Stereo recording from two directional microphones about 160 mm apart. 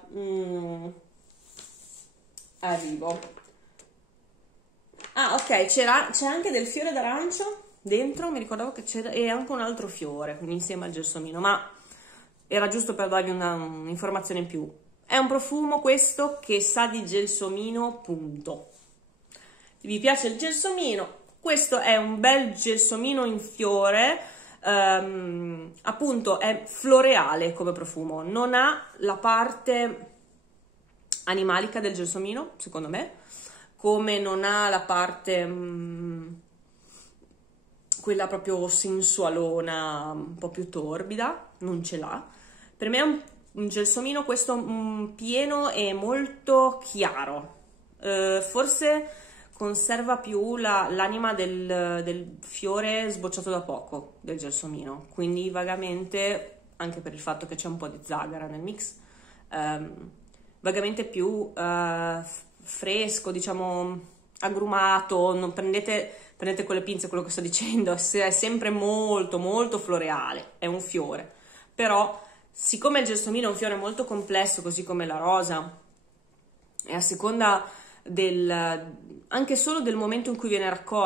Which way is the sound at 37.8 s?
10° left (ahead or behind).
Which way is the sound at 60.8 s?
10° left (ahead or behind).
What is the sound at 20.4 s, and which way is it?
A woman's voice, 10° left (ahead or behind).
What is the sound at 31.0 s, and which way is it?
A woman's voice, 5° left (ahead or behind).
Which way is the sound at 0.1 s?
25° left (ahead or behind).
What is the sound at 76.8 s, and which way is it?
Speech, 10° left (ahead or behind).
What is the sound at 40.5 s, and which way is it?
A woman's voice, 5° left (ahead or behind).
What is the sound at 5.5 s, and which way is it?
A woman's voice, 10° left (ahead or behind).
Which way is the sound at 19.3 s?
5° left (ahead or behind).